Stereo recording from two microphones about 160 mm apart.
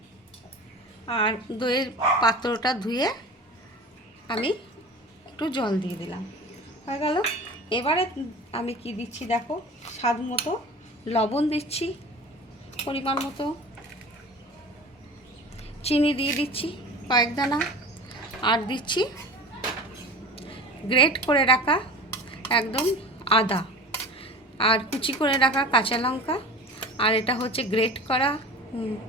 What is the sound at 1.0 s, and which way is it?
Speech, 35° left (ahead or behind).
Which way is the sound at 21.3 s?
30° left (ahead or behind).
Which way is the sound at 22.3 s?
35° left (ahead or behind).